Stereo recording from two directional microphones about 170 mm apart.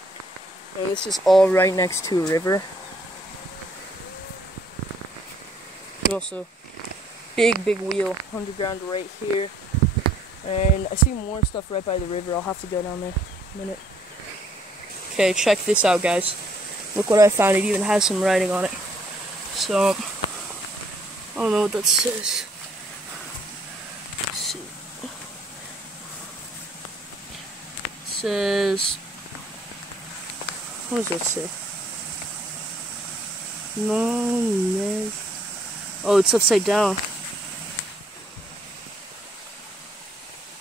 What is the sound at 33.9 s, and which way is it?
Speech, 5° right (ahead or behind).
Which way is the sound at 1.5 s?
15° left (ahead or behind).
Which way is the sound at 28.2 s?
Centre (ahead or behind).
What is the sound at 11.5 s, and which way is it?
Speech, 35° left (ahead or behind).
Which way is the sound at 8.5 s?
30° left (ahead or behind).